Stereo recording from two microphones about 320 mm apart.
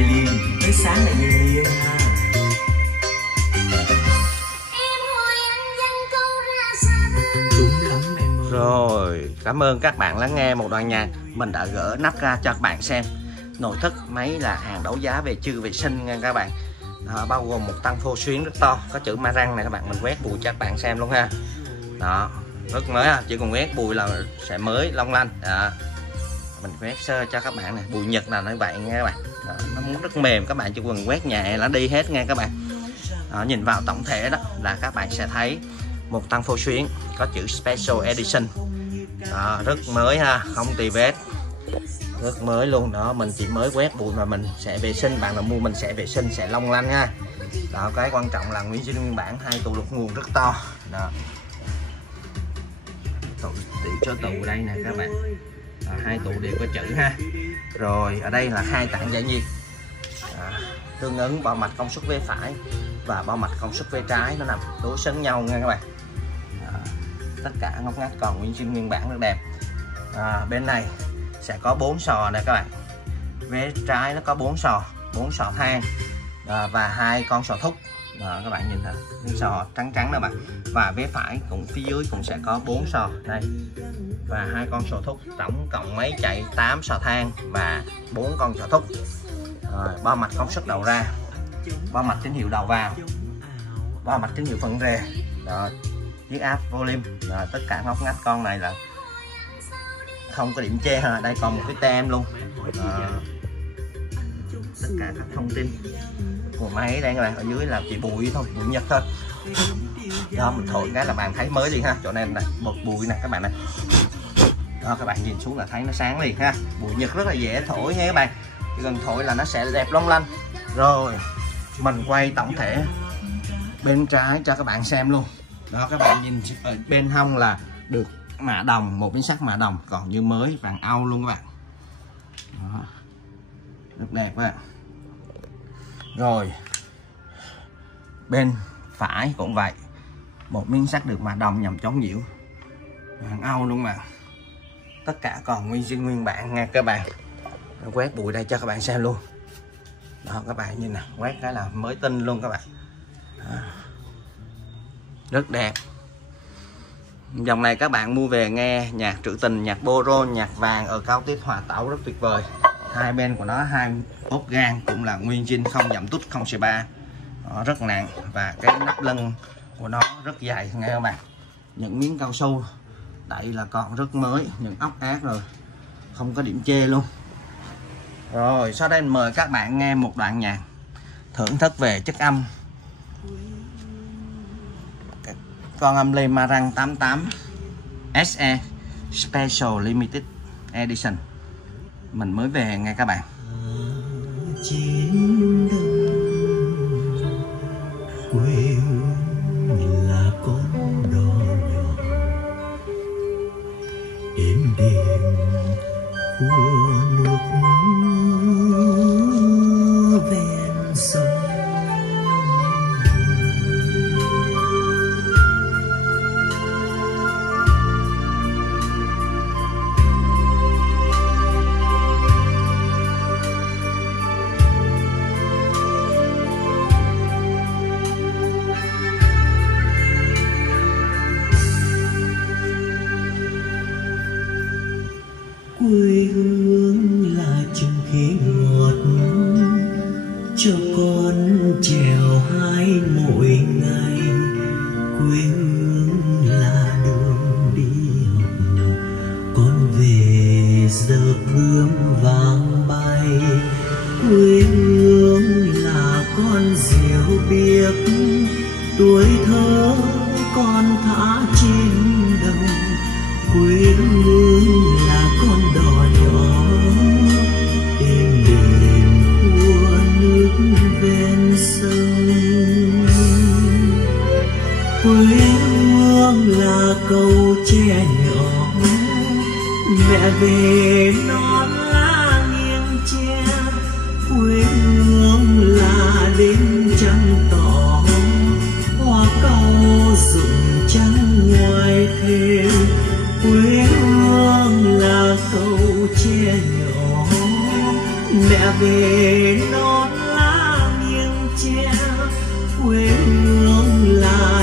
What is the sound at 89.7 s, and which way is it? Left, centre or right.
Speech, centre.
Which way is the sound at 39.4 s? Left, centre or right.
Centre.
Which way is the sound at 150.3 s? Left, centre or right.
Centre.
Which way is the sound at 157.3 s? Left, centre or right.
Centre.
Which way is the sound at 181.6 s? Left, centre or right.
Centre.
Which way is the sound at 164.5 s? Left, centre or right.
Centre.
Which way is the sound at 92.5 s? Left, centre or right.
Centre.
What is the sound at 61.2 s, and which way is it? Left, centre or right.
Speech, centre.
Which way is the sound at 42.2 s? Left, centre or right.
Centre.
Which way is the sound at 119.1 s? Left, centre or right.
Centre.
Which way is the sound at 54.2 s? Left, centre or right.
Centre.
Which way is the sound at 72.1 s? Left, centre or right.
Centre.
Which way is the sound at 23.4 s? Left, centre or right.
Centre.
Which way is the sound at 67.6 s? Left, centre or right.
Centre.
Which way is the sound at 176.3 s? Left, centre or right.
Centre.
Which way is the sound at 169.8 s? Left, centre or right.
Centre.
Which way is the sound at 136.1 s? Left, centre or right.
Centre.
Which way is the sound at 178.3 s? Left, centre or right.
Centre.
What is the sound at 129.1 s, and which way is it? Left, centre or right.
Speech, centre.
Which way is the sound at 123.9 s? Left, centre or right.
Centre.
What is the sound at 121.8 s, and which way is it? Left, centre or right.
Speech, centre.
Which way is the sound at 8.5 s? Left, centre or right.
Centre.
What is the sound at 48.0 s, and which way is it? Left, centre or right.
Speech, centre.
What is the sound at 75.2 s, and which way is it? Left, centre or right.
Speech, centre.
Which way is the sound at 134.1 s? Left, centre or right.
Centre.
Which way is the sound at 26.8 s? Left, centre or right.
Centre.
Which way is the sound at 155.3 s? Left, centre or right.
Centre.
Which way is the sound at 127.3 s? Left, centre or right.
Centre.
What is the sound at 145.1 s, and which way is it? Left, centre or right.
Speech, centre.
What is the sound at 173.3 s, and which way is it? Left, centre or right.
Speech, centre.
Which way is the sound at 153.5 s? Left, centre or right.
Centre.